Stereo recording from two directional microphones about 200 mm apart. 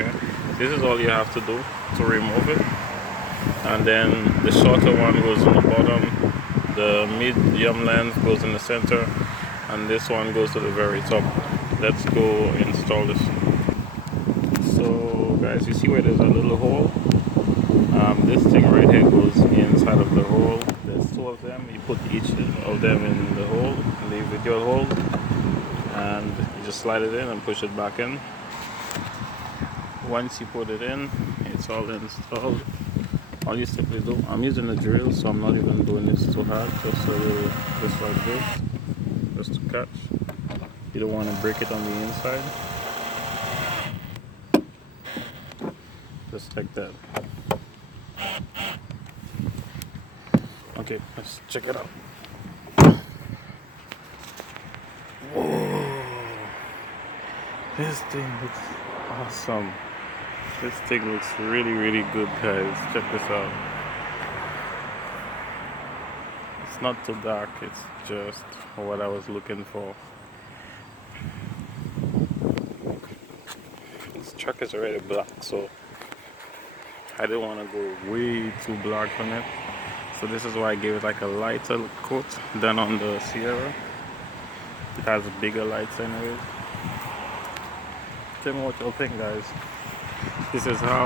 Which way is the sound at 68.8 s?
Centre (ahead or behind).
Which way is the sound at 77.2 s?
5° left (ahead or behind).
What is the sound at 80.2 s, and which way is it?
Speech, 5° left (ahead or behind).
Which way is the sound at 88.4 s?
10° left (ahead or behind).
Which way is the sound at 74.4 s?
Centre (ahead or behind).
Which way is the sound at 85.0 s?
5° left (ahead or behind).